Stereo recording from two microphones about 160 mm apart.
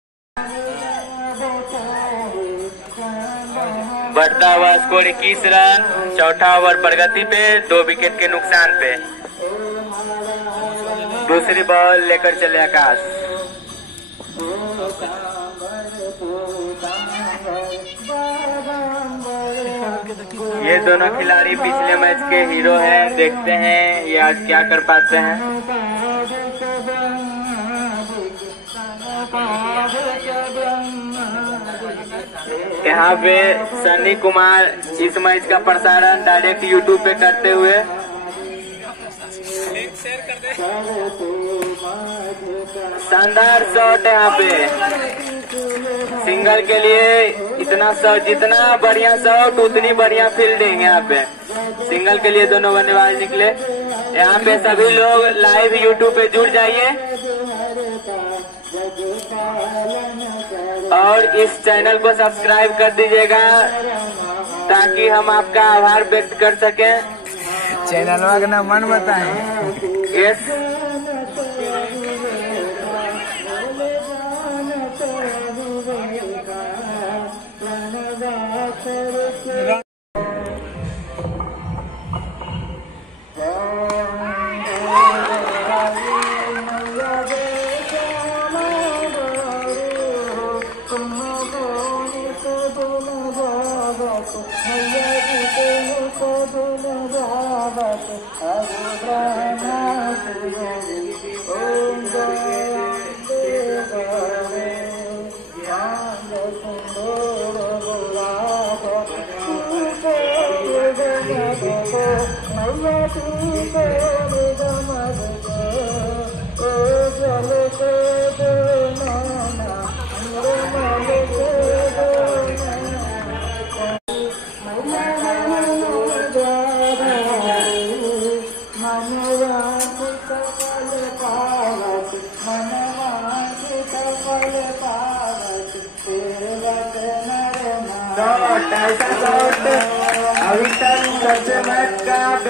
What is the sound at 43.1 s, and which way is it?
Speech, 25° left (ahead or behind).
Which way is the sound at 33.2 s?
50° left (ahead or behind).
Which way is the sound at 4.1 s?
30° right (ahead or behind).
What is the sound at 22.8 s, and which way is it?
Music, 50° left (ahead or behind).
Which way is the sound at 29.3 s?
50° right (ahead or behind).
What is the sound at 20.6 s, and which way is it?
A man's voice, 60° left (ahead or behind).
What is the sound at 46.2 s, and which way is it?
Speech, 25° left (ahead or behind).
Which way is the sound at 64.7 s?
25° left (ahead or behind).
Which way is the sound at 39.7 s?
90° right.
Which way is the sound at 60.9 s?
25° left (ahead or behind).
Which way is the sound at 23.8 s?
25° left (ahead or behind).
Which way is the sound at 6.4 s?
30° right (ahead or behind).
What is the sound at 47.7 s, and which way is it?
Speech, 25° left (ahead or behind).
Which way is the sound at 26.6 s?
90° right.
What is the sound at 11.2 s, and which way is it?
Speech, 20° left (ahead or behind).